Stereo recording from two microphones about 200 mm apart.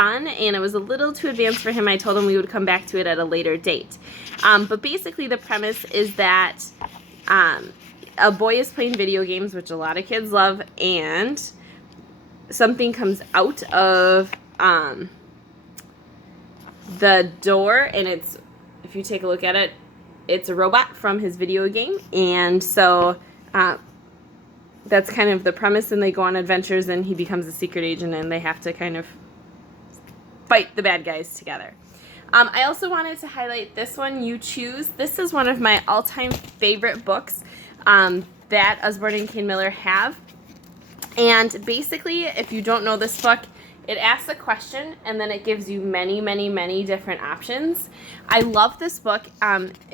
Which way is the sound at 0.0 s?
10° right (ahead or behind).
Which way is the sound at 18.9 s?
30° right (ahead or behind).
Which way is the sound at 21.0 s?
10° right (ahead or behind).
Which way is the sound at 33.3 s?
10° right (ahead or behind).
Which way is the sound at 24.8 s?
10° right (ahead or behind).